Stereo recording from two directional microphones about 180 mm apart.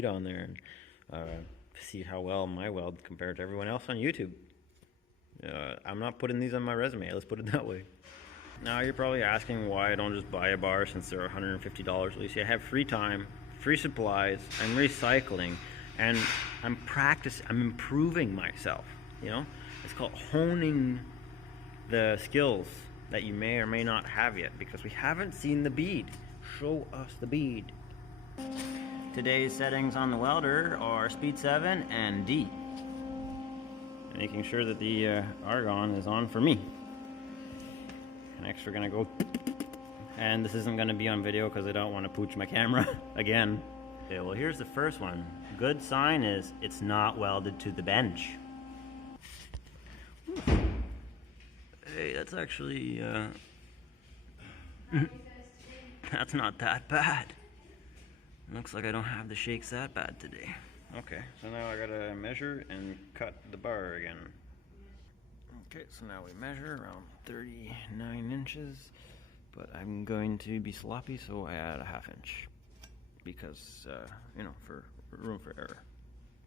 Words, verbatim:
on there and uh, see how well my weld compared to everyone else on YouTube. Uh, I'm not putting these on my resume, let's put it that way. Now you're probably asking why I don't just buy a bar since they're one hundred fifty dollars. At least I have free time, free supplies, I'm recycling, and I'm practicing, I'm improving myself, you know? It's called honing the skills that you may or may not have yet, because we haven't seen the bead. Show us the bead. Today's settings on the welder are speed seven and D. Making sure that the uh, argon is on for me. Next we're gonna go, and this isn't gonna be on video because I don't want to pooch my camera again. Okay, well here's the first one. Good sign is it's not welded to the bench. Hey, that's actually, uh, that's not that bad. Looks like I don't have the shakes that bad today. Okay, so now I gotta measure and cut the bar again. Okay, so now we measure around thirty-nine inches, but I'm going to be sloppy, so I add a half inch because, uh, you know, for room for error.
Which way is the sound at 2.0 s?
40° left (ahead or behind).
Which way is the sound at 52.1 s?
30° left (ahead or behind).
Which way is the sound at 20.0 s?
35° left (ahead or behind).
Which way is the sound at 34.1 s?
30° left (ahead or behind).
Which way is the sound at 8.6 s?
10° left (ahead or behind).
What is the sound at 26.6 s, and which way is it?
Speech, 45° left (ahead or behind).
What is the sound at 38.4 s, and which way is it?
Speech, 20° left (ahead or behind).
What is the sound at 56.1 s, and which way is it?
Speech, 25° left (ahead or behind).